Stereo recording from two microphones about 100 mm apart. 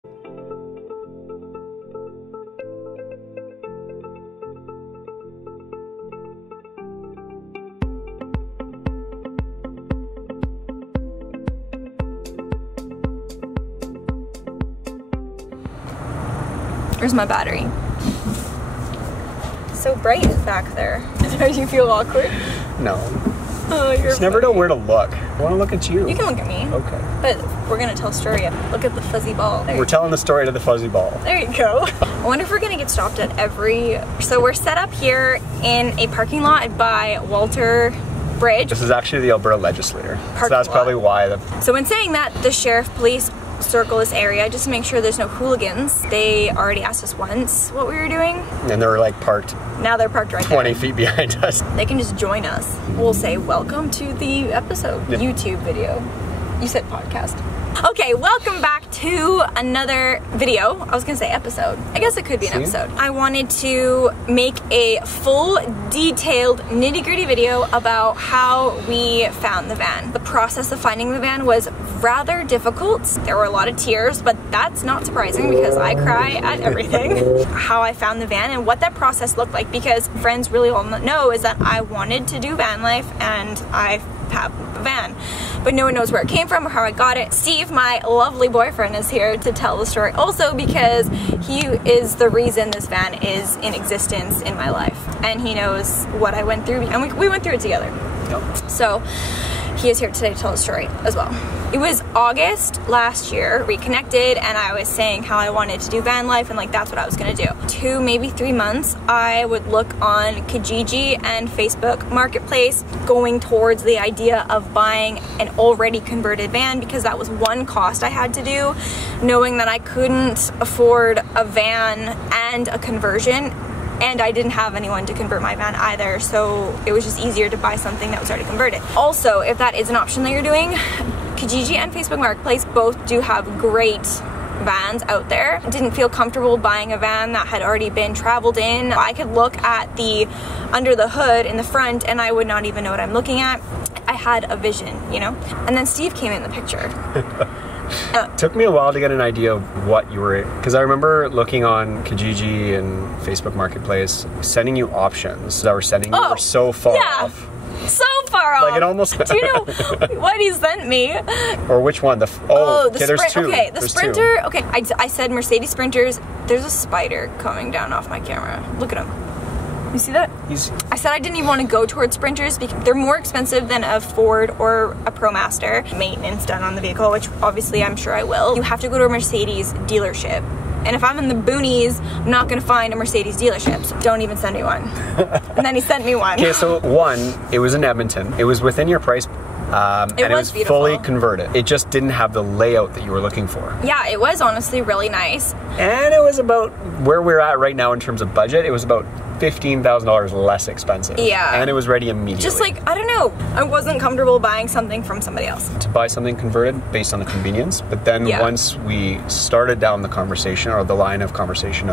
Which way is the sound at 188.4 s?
10° right (ahead or behind).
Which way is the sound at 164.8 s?
5° left (ahead or behind).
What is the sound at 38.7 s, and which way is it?
Speech, 10° right (ahead or behind).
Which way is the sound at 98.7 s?
5° left (ahead or behind).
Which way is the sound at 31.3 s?
5° left (ahead or behind).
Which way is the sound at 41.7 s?
5° left (ahead or behind).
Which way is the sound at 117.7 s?
5° left (ahead or behind).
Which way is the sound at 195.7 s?
10° right (ahead or behind).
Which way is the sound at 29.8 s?
10° right (ahead or behind).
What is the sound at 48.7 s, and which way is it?
Speech, 10° right (ahead or behind).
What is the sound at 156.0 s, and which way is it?
Speech, 5° left (ahead or behind).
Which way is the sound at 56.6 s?
Centre (ahead or behind).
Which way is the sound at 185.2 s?
15° right (ahead or behind).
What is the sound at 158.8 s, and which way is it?
Speech, 10° right (ahead or behind).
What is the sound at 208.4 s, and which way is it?
Speech, 10° right (ahead or behind).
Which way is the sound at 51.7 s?
5° left (ahead or behind).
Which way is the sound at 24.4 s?
10° right (ahead or behind).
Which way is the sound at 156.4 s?
5° right (ahead or behind).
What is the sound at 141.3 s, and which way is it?
Speech, 5° left (ahead or behind).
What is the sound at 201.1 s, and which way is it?
Speech, 5° left (ahead or behind).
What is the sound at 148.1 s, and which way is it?
Speech, centre (ahead or behind).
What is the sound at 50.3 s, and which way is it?
Speech, 5° right (ahead or behind).